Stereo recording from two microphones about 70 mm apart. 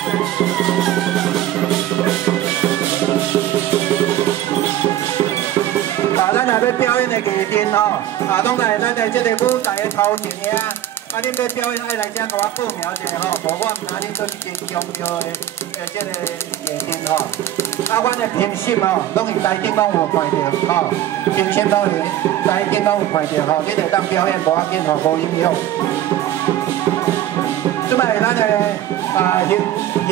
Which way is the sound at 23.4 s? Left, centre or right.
Left.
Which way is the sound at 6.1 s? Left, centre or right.
Left.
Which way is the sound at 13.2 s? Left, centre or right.
Left.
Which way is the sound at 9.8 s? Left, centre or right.
Left.